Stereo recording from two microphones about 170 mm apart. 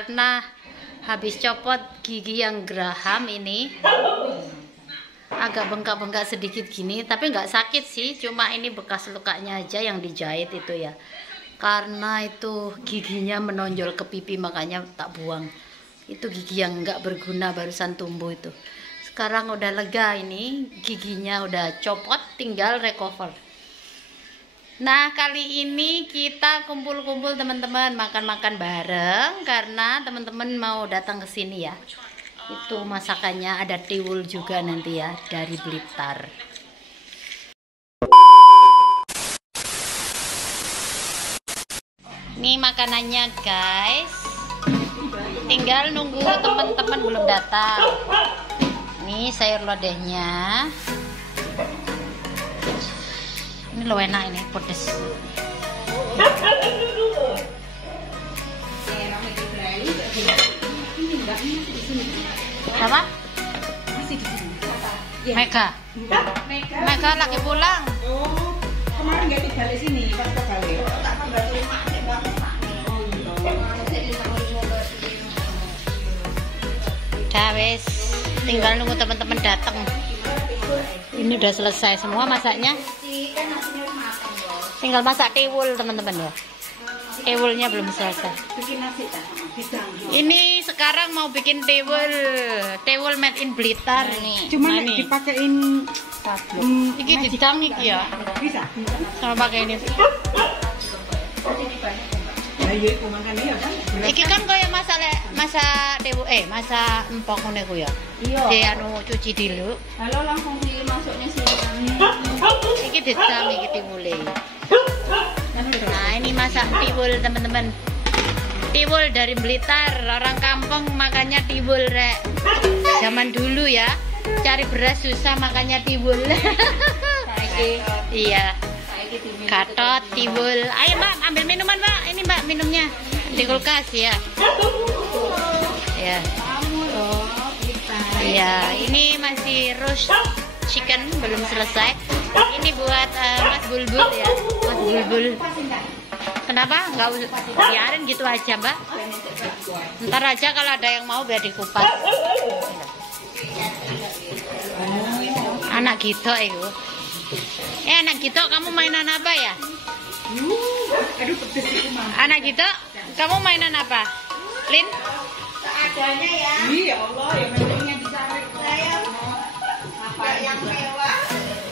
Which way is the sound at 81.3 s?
30° left (ahead or behind).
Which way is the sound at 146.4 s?
20° left (ahead or behind).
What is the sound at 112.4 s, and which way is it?
Speech, 5° left (ahead or behind).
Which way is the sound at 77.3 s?
Centre (ahead or behind).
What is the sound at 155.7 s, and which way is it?
Speech, centre (ahead or behind).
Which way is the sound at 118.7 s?
10° left (ahead or behind).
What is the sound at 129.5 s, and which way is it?
Speech, centre (ahead or behind).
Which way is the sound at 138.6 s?
Centre (ahead or behind).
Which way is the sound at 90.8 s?
Centre (ahead or behind).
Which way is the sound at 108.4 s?
Centre (ahead or behind).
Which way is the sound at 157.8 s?
Centre (ahead or behind).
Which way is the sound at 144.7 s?
15° left (ahead or behind).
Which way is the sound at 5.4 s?
Centre (ahead or behind).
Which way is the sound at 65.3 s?
5° left (ahead or behind).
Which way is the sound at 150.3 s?
Centre (ahead or behind).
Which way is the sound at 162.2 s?
5° left (ahead or behind).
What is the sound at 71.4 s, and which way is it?
Music, centre (ahead or behind).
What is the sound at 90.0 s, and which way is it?
A woman's voice, 15° left (ahead or behind).